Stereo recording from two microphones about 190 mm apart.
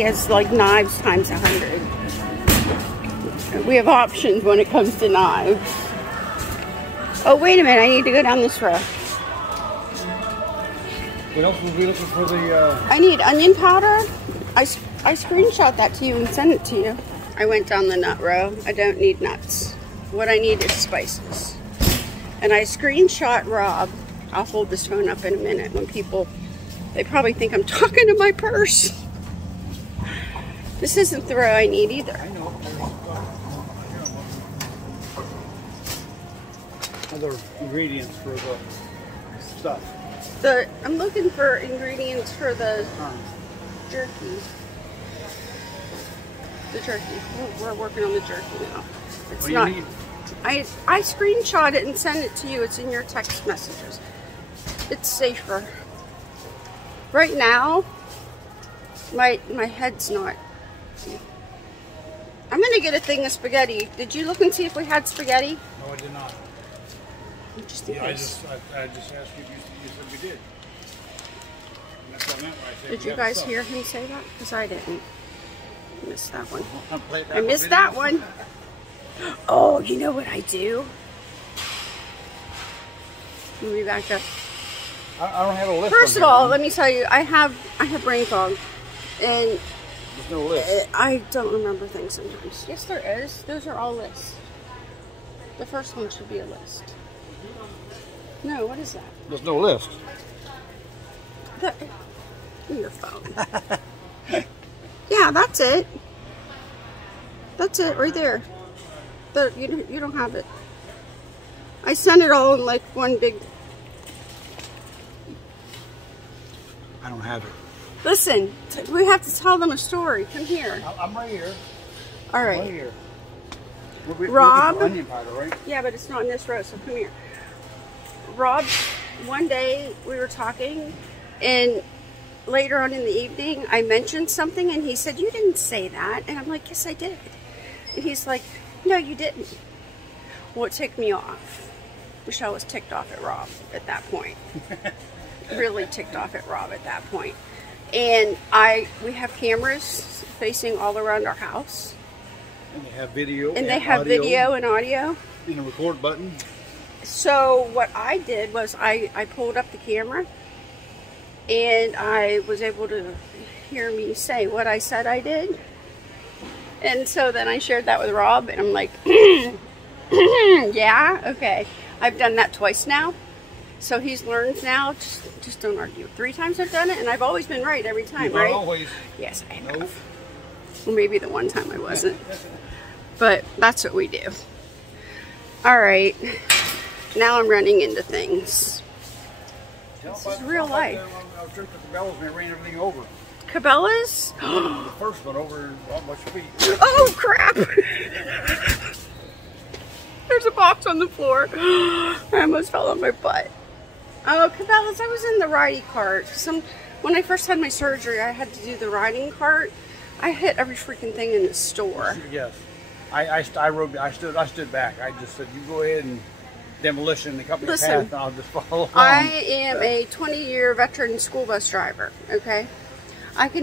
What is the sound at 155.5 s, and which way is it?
Speech, 30° left (ahead or behind).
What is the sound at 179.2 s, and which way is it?
Speech, 5° left (ahead or behind).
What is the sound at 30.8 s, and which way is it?
Speech, centre (ahead or behind).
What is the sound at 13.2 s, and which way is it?
A woman's voice, 15° left (ahead or behind).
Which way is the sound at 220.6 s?
5° left (ahead or behind).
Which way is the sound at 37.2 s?
25° left (ahead or behind).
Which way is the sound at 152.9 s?
25° left (ahead or behind).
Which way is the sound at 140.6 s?
10° left (ahead or behind).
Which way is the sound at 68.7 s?
65° right (ahead or behind).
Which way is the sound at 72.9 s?
5° left (ahead or behind).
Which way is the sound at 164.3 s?
5° left (ahead or behind).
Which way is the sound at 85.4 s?
5° right (ahead or behind).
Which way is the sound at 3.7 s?
Centre (ahead or behind).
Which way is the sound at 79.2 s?
5° left (ahead or behind).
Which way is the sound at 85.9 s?
10° left (ahead or behind).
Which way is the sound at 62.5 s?
Centre (ahead or behind).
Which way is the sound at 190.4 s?
10° left (ahead or behind).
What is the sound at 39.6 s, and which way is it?
Speech, 10° left (ahead or behind).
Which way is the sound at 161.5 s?
10° left (ahead or behind).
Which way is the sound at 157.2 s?
10° left (ahead or behind).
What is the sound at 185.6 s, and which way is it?
Speech, 10° right (ahead or behind).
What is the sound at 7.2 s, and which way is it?
Speech, 10° left (ahead or behind).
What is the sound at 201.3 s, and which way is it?
Speech, centre (ahead or behind).